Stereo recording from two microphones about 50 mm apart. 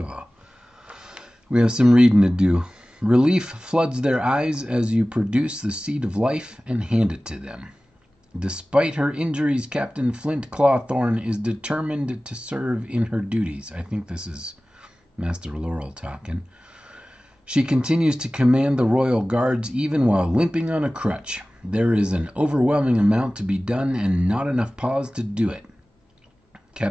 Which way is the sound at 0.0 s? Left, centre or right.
Centre.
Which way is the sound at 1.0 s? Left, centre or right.
Centre.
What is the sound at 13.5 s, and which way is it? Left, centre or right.
Speech, right.